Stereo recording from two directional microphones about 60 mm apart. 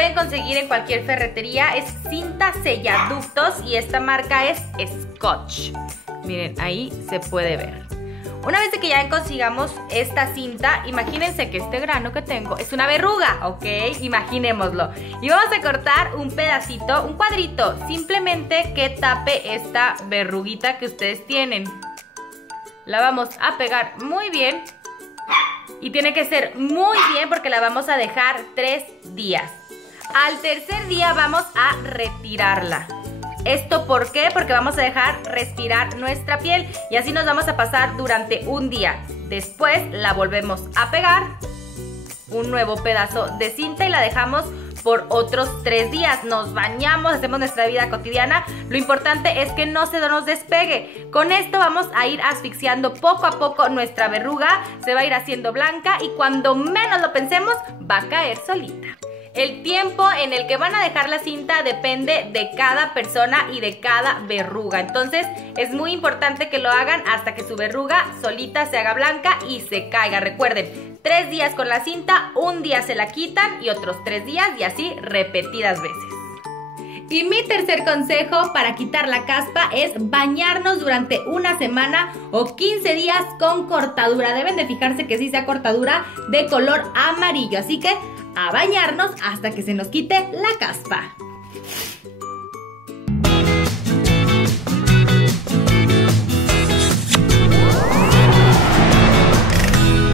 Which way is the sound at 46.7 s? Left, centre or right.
Centre.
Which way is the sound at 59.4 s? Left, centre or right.
Centre.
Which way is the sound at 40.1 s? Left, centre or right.
Right.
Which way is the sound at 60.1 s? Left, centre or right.
Centre.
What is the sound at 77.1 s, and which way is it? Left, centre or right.
A woman's voice, centre.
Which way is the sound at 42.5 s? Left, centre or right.
Right.